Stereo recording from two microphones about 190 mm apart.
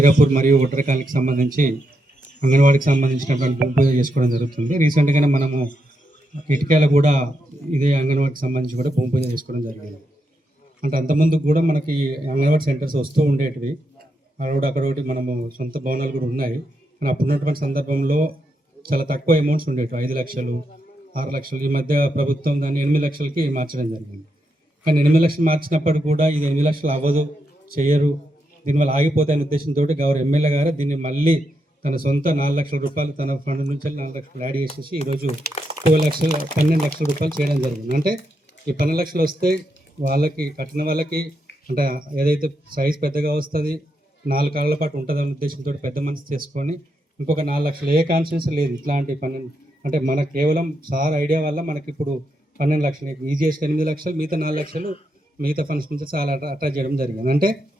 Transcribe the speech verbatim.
Singapore మరియు ఒడ్రకాలకి సంబంధించి అంగన్వాడికి సంబంధించినటువంటి భూమి పూజ చేసుకోవడం జరుగుతుంది. రీసెంట్గానే మనము ఇటుకల కూడా ఇదే అంగన్వాడికి సంబంధించి కూడా భూమి పూజ చేసుకోవడం జరిగింది. అంటే అంతకుముందు కూడా మనకి అంగన్వాడి సెంటర్స్ వస్తూ ఉండేటివి, అక్కడ అక్కడ ఒకటి మనము సొంత భవనాలు కూడా ఉన్నాయి. కానీ అప్పుడున్నటువంటి సందర్భంలో చాలా తక్కువ అమౌంట్స్ ఉండేవి, ఐదు లక్షలు ఆరు లక్షలు. ఈ మధ్య ప్రభుత్వం దాన్ని ఎనిమిది లక్షలకి మార్చడం జరిగింది. కానీ ఎనిమిది లక్షలు మార్చినప్పుడు కూడా ఇది ఎనిమిది లక్షలు అవ్వదు, చేయరు, దీనివల్ల ఆగిపోతాయనే ఉద్దేశంతో గౌరవ ఎమ్మెల్యే గారు దీన్ని మళ్ళీ తన సొంత నాలుగు లక్షల రూపాయలు తన ఫండ్ నుంచి నాలుగు లక్షలు యాడ్ చేసేసి ఈరోజు పన్నెండు లక్షల పన్నెండు లక్షల రూపాయలు చేయడం జరిగింది. అంటే ఈ పన్నెండు లక్షలు వస్తే వాళ్ళకి కట్టిన వాళ్ళకి అంటే ఏదైతే సైజ్ పెద్దగా వస్తుంది, నాలుగు కాళ్ళ పాటు ఉంటుంది అనే ఉద్దేశంతో పెద్ద మనసు చేసుకొని ఇంకొక నాలుగు లక్షలు ఏ కాన్షియన్స్ లేదు. ఇట్లాంటి పన్నెండు అంటే మనకు కేవలం సార్ ఐడియా వల్ల మనకి ఇప్పుడు పన్నెండు లక్షలు ఈజీఎస్కి ఎనిమిది లక్షలు మిగతా నాలుగు లక్షలు మిగతా ఫండ్స్ నుంచి చాలా అటాచ్ చేయడం జరిగింది. అంటే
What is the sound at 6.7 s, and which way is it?
A man's voice, 45° right (ahead or behind).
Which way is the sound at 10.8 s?
50° right (ahead or behind).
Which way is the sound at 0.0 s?
45° right (ahead or behind).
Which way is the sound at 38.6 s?
50° right (ahead or behind).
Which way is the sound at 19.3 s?
50° right (ahead or behind).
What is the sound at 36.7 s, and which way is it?
A man's voice, 50° right (ahead or behind).